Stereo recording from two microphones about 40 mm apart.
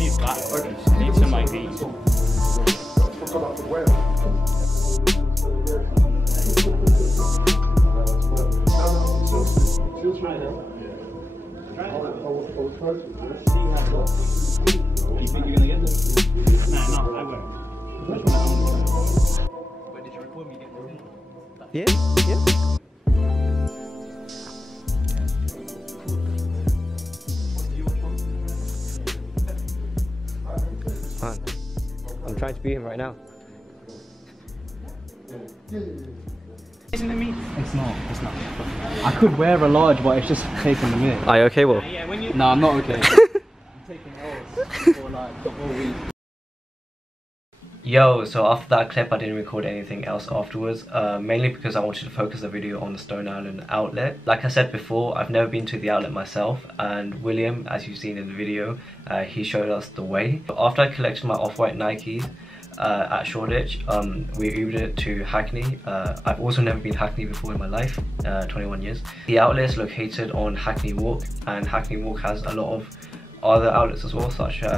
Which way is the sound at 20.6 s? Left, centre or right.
Centre.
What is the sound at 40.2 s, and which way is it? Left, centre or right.
Speech, right.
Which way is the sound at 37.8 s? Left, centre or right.
Centre.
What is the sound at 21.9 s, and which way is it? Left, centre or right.
Music, centre.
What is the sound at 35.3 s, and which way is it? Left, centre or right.
Music, centre.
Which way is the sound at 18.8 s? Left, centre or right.
Centre.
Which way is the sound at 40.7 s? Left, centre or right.
Centre.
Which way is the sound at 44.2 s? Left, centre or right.
Centre.